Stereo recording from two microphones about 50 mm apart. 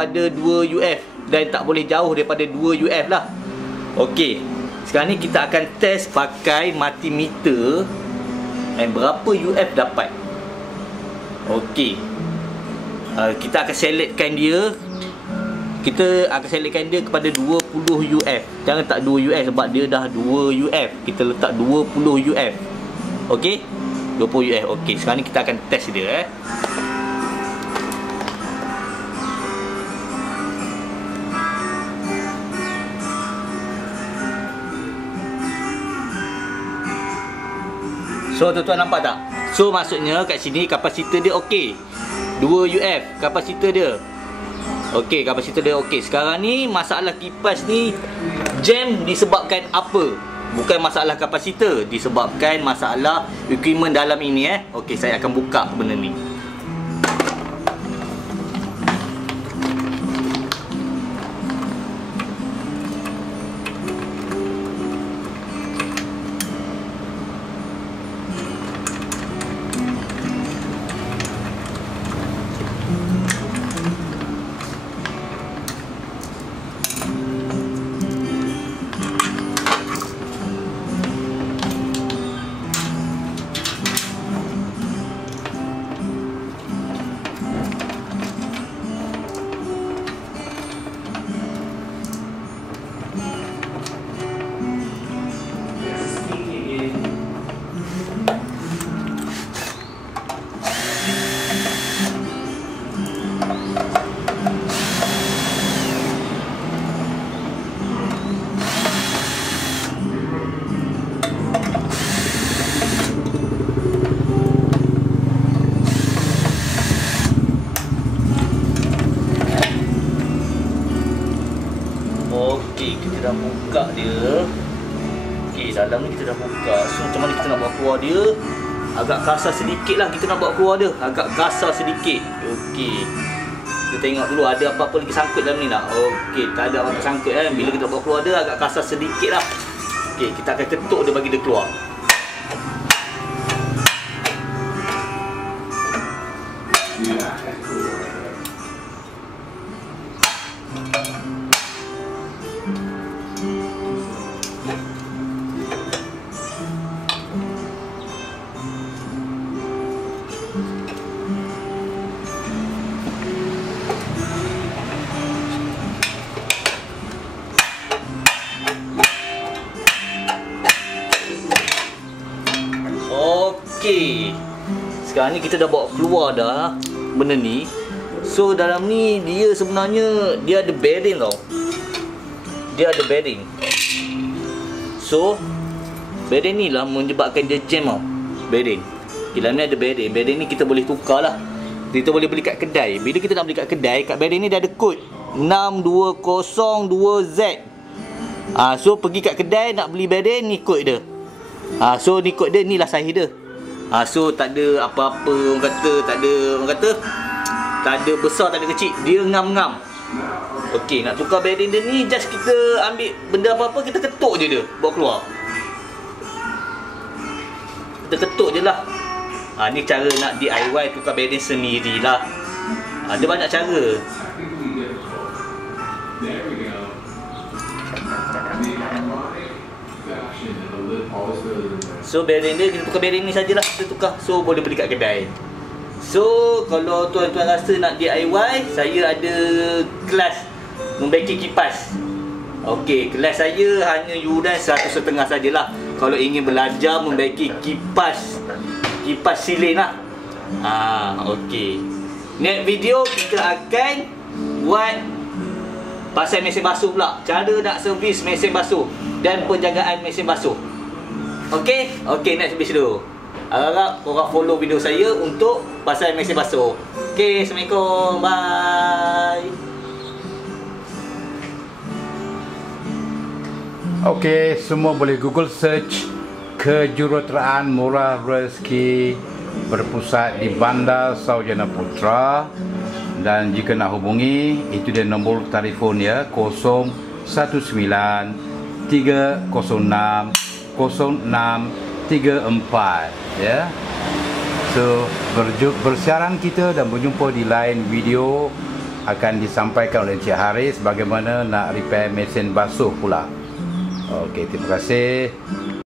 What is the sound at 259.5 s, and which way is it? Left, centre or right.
Speech, centre.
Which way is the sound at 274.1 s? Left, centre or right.
Centre.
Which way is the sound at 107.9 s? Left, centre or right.
Centre.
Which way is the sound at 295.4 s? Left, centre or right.
Centre.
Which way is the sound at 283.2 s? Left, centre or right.
Centre.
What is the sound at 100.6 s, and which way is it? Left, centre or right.
Drill, centre.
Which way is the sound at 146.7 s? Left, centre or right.
Centre.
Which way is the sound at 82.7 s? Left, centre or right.
Centre.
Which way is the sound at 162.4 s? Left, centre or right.
Centre.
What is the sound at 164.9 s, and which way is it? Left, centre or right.
Music, centre.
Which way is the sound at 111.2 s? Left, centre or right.
Centre.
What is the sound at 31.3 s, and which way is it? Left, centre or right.
Music, centre.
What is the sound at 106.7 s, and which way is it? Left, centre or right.
Vehicle, centre.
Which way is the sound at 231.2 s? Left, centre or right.
Centre.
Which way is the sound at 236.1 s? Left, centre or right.
Centre.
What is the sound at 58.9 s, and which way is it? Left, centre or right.
Music, centre.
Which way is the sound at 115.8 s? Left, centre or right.
Centre.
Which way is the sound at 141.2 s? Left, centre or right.
Centre.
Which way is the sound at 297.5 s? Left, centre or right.
Right.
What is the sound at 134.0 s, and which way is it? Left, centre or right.
Speech, centre.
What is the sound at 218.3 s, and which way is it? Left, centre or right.
Cutlery, centre.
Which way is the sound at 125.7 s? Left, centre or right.
Centre.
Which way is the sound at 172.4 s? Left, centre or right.
Centre.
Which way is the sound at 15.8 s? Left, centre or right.
Right.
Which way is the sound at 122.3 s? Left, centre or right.
Centre.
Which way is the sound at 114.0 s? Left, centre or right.
Centre.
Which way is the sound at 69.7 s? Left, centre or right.
Centre.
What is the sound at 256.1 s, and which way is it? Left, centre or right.
Speech, centre.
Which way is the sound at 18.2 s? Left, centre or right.
Right.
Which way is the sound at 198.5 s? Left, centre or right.
Centre.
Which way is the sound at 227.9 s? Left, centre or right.
Centre.